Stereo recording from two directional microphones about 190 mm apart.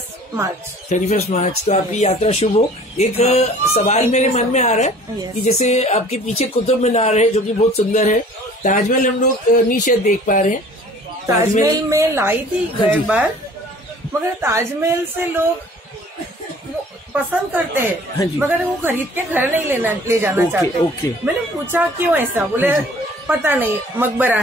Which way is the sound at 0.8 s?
40° left (ahead or behind).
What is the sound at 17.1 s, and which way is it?
A woman's voice, 10° right (ahead or behind).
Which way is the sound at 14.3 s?
10° right (ahead or behind).